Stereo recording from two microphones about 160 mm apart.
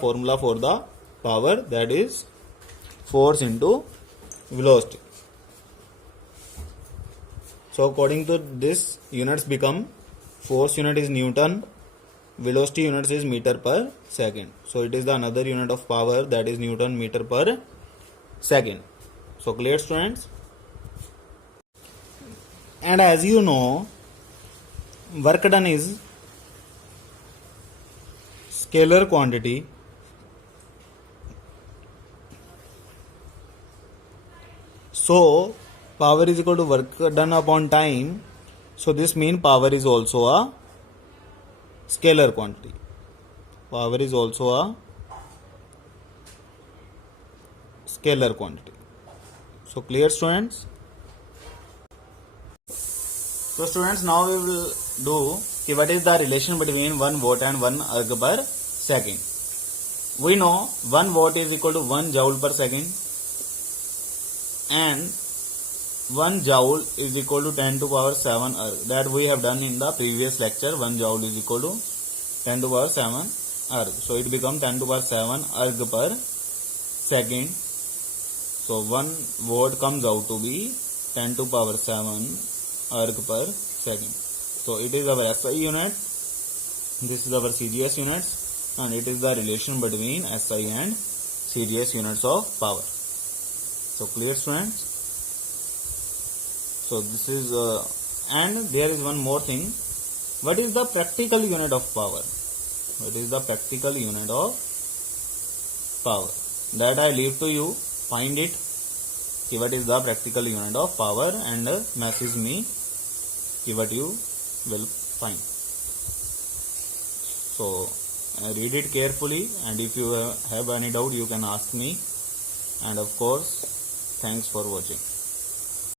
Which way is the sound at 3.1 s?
30° left (ahead or behind).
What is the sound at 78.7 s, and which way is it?
Speech, 40° left (ahead or behind).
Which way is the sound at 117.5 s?
35° left (ahead or behind).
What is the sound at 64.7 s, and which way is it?
Speech, 35° left (ahead or behind).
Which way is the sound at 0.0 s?
45° left (ahead or behind).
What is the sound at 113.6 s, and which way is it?
Speech, 35° left (ahead or behind).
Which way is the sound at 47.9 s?
45° left (ahead or behind).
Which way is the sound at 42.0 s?
45° left (ahead or behind).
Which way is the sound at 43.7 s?
45° left (ahead or behind).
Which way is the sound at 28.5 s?
45° left (ahead or behind).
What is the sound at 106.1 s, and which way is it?
Speech, 40° left (ahead or behind).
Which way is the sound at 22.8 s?
45° left (ahead or behind).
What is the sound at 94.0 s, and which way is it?
Speech, 30° left (ahead or behind).